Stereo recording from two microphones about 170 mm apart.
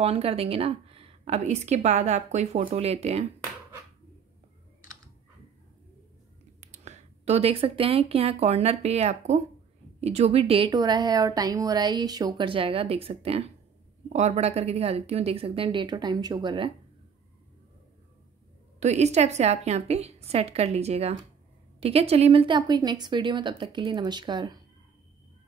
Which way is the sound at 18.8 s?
40° right (ahead or behind).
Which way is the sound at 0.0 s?
35° right (ahead or behind).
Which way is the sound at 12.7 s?
35° right (ahead or behind).